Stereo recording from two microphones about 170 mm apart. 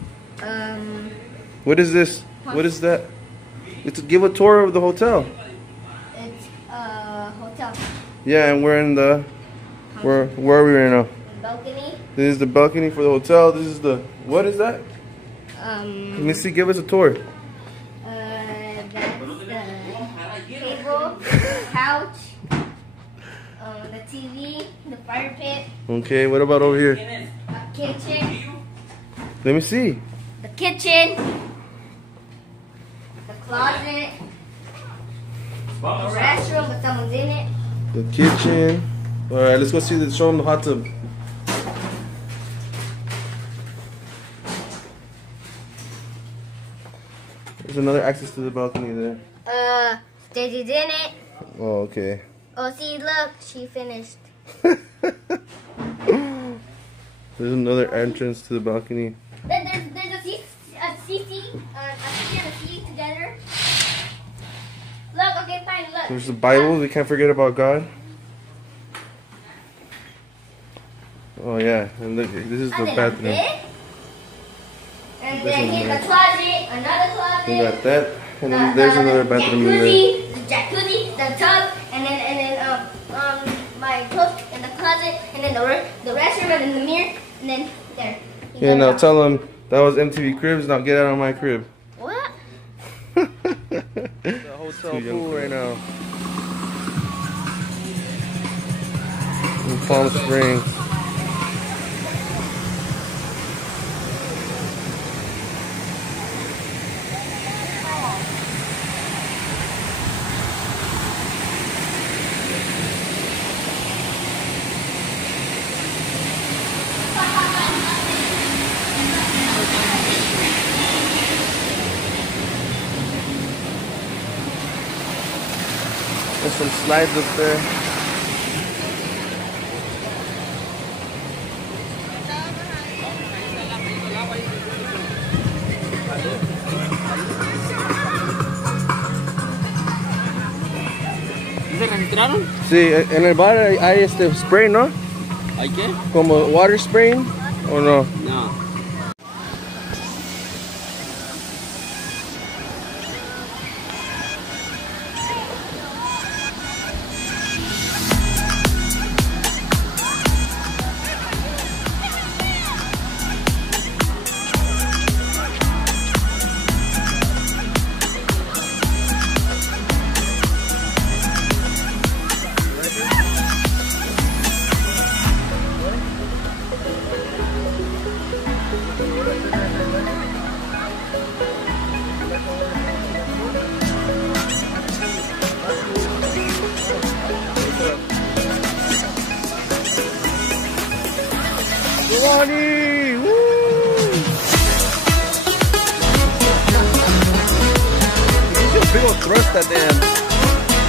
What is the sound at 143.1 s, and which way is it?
Speech, 25° left (ahead or behind).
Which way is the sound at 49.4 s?
50° left (ahead or behind).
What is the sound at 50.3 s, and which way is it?
A woman's voice, centre (ahead or behind).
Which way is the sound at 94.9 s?
5° left (ahead or behind).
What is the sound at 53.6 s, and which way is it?
Speech, 10° left (ahead or behind).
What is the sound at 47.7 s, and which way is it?
Speech, 10° left (ahead or behind).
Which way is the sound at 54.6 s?
10° left (ahead or behind).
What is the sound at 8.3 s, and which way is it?
Speech, 5° left (ahead or behind).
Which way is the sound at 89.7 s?
10° left (ahead or behind).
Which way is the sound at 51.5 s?
20° left (ahead or behind).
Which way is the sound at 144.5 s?
5° left (ahead or behind).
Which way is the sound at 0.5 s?
20° left (ahead or behind).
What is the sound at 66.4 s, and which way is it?
Speech, 5° left (ahead or behind).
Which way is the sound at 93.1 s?
Centre (ahead or behind).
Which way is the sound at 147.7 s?
5° left (ahead or behind).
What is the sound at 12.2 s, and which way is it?
A man's voice, 5° left (ahead or behind).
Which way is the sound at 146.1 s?
25° left (ahead or behind).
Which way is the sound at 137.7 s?
5° right (ahead or behind).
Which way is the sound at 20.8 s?
15° left (ahead or behind).